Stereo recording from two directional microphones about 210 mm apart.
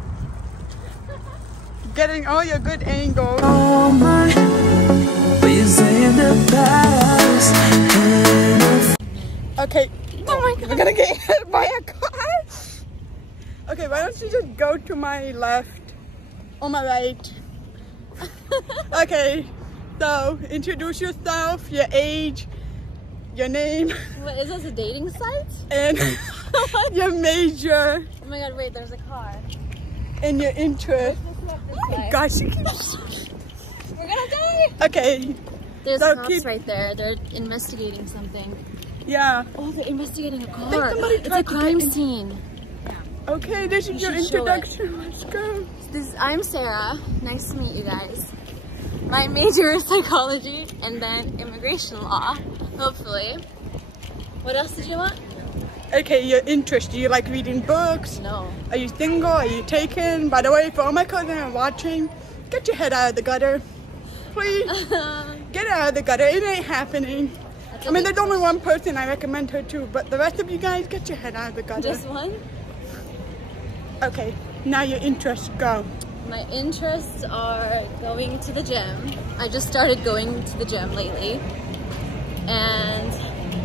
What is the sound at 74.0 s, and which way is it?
Speech, 5° right (ahead or behind).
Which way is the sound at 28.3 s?
20° left (ahead or behind).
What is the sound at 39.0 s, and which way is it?
Speech, 10° right (ahead or behind).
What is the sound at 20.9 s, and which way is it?
Speech, centre (ahead or behind).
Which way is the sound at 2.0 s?
Centre (ahead or behind).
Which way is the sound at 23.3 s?
Centre (ahead or behind).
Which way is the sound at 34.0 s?
40° left (ahead or behind).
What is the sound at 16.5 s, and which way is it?
A woman's voice, 20° left (ahead or behind).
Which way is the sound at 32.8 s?
20° right (ahead or behind).